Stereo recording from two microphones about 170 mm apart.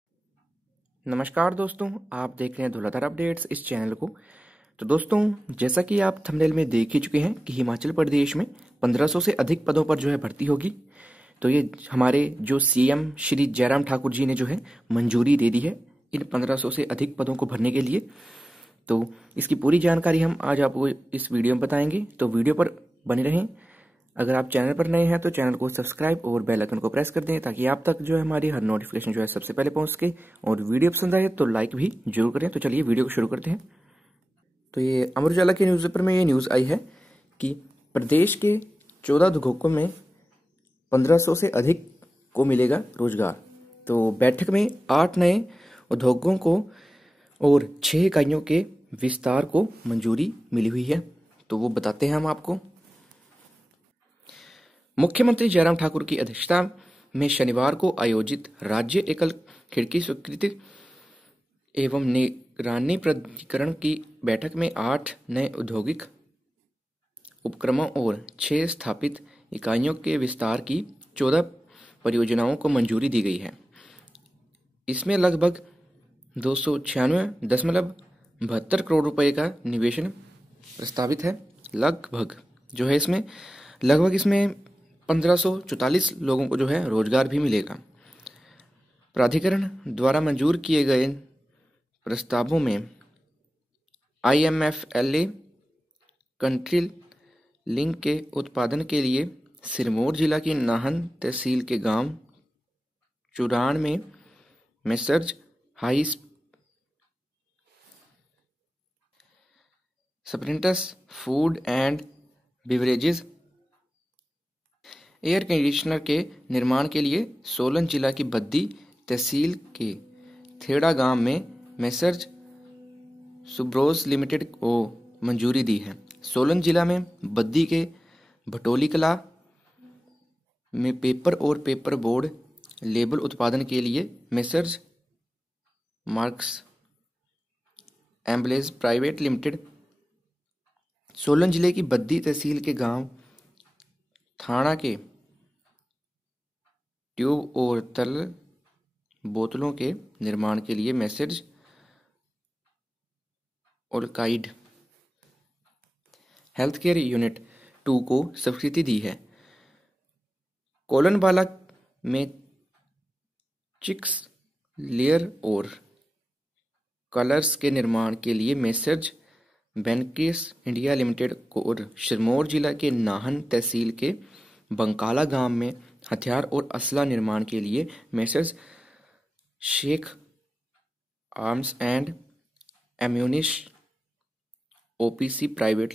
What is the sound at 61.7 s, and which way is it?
Speech, 5° right (ahead or behind).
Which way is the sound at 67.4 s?
5° right (ahead or behind).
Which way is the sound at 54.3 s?
Centre (ahead or behind).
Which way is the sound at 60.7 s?
10° left (ahead or behind).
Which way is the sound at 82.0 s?
5° right (ahead or behind).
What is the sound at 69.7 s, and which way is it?
Speech, 5° right (ahead or behind).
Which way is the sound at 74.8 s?
5° right (ahead or behind).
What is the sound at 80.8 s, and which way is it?
Speech, 25° right (ahead or behind).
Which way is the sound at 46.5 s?
Centre (ahead or behind).